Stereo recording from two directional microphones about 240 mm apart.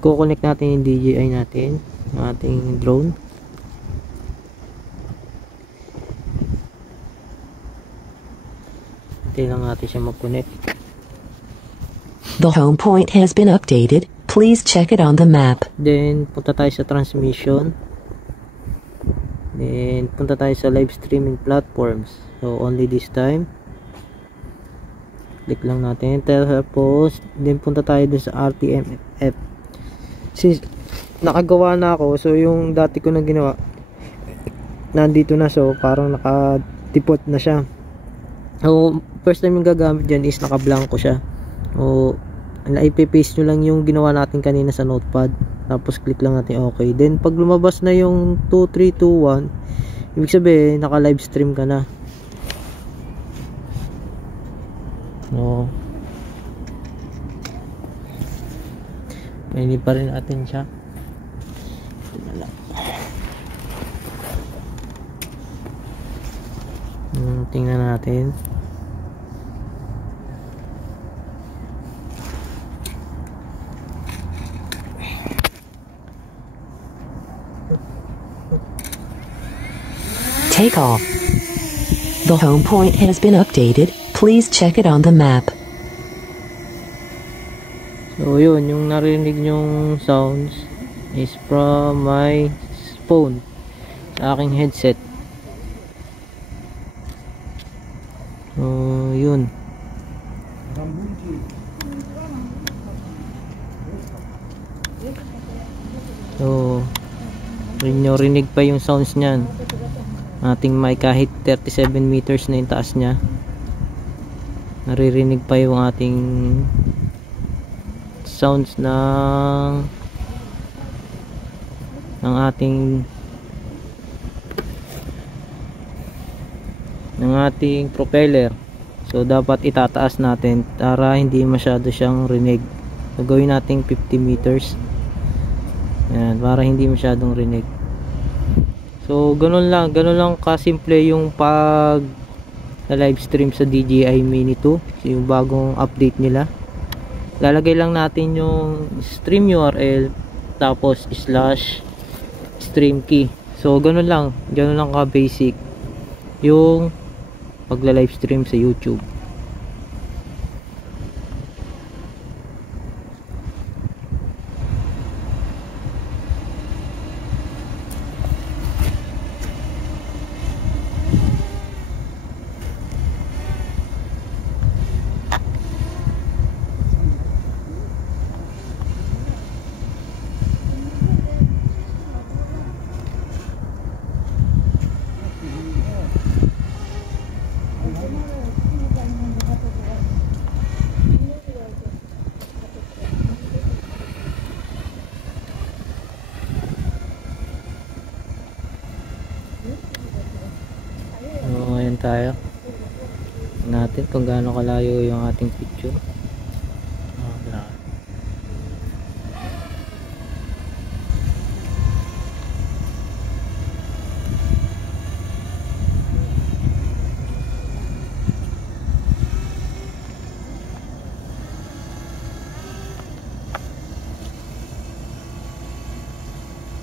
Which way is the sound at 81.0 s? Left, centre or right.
Left.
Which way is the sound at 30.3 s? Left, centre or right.
Centre.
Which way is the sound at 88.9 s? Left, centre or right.
Centre.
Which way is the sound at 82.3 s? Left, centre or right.
Centre.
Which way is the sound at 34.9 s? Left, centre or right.
Centre.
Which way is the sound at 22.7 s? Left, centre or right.
Centre.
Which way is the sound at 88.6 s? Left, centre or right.
Centre.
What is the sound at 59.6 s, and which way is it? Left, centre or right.
Speech, centre.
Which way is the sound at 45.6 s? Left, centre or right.
Centre.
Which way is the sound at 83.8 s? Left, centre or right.
Left.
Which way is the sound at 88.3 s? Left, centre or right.
Centre.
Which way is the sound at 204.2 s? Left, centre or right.
Centre.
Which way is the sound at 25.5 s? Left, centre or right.
Centre.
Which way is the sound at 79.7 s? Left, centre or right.
Left.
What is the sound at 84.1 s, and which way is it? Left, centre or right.
Speech, centre.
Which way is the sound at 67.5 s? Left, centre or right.
Centre.